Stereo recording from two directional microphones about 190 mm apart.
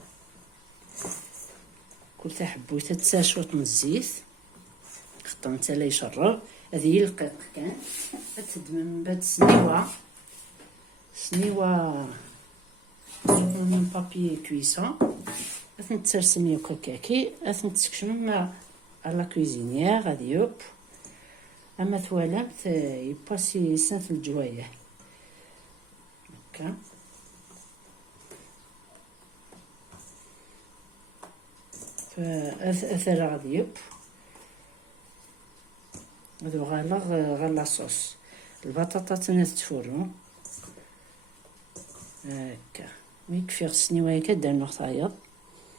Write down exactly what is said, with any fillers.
كل حبويته تساشوط من الزيت خطر نتا لا يشرب. هذه هي القيق كان تدمن من بعد سنيوه سنيوه من بابي كويسون اثن ترسميو كاكاكي اثن تسكشم مع لا كويزينيير غادي يوب اما ثوالات يباسي سن في الجوايه هكا فاثر غادي يوب هذو غالغ غالا صوص البطاطا تنتفورو هكا ويكفي السنيوه هكا دار نقطه عياض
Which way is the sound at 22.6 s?
50° right (ahead or behind).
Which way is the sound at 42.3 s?
50° right (ahead or behind).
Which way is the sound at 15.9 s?
35° right (ahead or behind).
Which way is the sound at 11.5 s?
40° right (ahead or behind).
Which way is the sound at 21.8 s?
35° right (ahead or behind).